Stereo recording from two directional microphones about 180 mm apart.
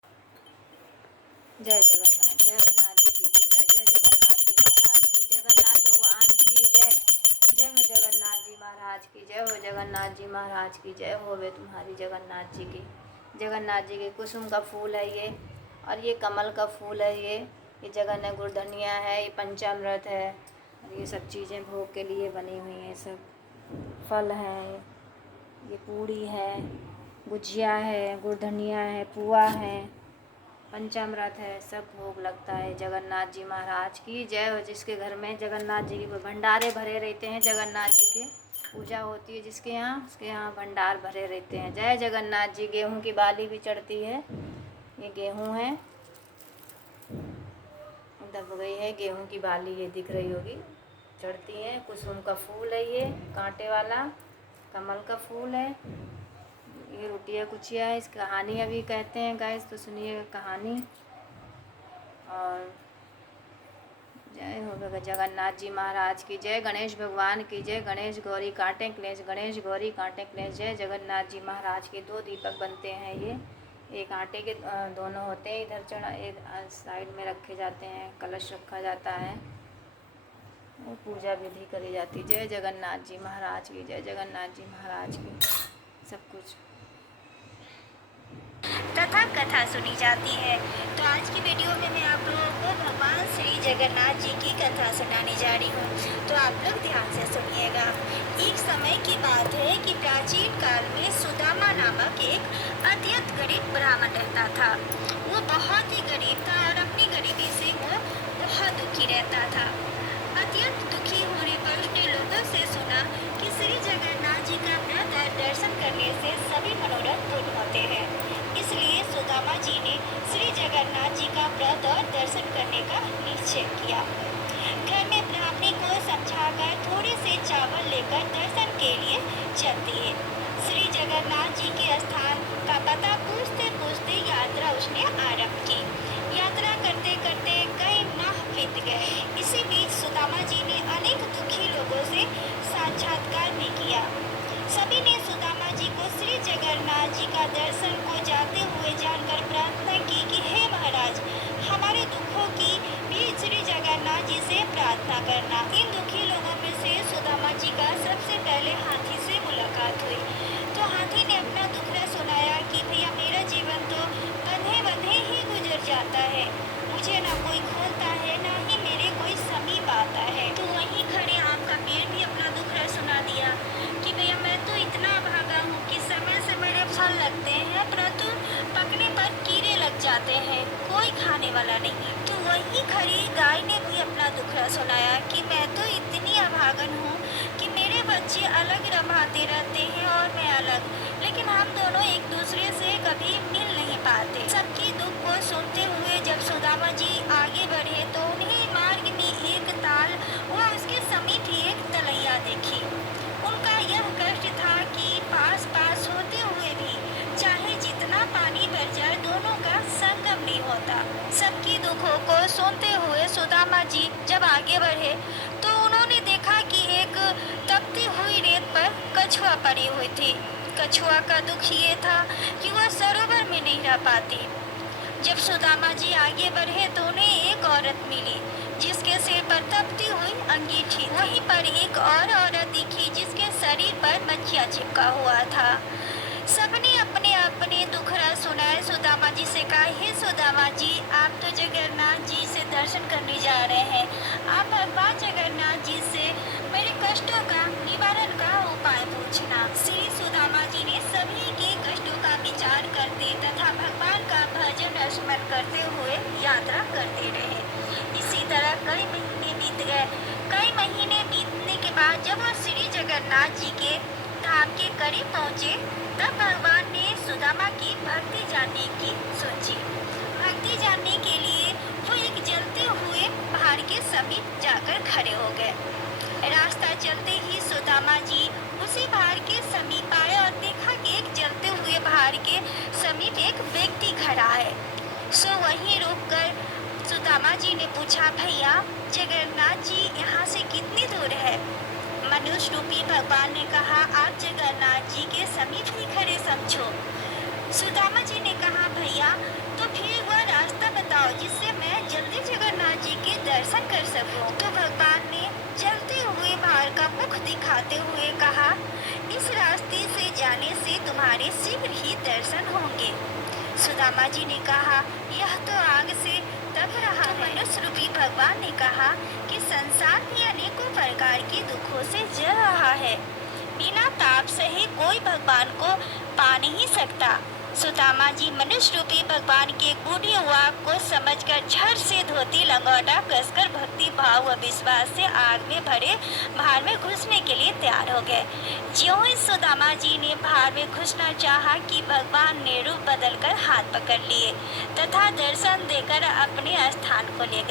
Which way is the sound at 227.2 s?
40° left (ahead or behind).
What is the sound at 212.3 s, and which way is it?
A woman's voice, 40° left (ahead or behind).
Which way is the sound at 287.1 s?
45° left (ahead or behind).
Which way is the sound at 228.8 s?
45° left (ahead or behind).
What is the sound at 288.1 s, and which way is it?
A woman's voice, 45° left (ahead or behind).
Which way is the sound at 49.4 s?
10° left (ahead or behind).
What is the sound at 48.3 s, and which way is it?
A woman's voice, 5° right (ahead or behind).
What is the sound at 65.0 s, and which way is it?
A woman's voice, centre (ahead or behind).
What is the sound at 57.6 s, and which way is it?
A woman's voice, centre (ahead or behind).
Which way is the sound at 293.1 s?
35° left (ahead or behind).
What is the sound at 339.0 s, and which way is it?
Speech, 35° left (ahead or behind).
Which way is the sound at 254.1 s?
40° left (ahead or behind).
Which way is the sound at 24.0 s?
10° left (ahead or behind).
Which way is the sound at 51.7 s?
10° left (ahead or behind).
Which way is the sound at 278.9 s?
35° left (ahead or behind).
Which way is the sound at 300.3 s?
35° left (ahead or behind).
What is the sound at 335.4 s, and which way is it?
Speech, 40° left (ahead or behind).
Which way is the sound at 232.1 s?
45° left (ahead or behind).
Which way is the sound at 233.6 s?
45° left (ahead or behind).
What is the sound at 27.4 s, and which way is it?
A woman's voice, 5° left (ahead or behind).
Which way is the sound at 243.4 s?
35° left (ahead or behind).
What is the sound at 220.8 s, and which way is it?
A woman's voice, 45° left (ahead or behind).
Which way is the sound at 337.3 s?
35° left (ahead or behind).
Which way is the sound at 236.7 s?
40° left (ahead or behind).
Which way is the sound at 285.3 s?
45° left (ahead or behind).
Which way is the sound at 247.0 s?
25° left (ahead or behind).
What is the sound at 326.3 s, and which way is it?
A woman's voice, 40° left (ahead or behind).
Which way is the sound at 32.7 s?
Centre (ahead or behind).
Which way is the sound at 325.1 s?
40° left (ahead or behind).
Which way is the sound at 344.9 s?
30° left (ahead or behind).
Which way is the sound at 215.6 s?
45° left (ahead or behind).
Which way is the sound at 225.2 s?
45° left (ahead or behind).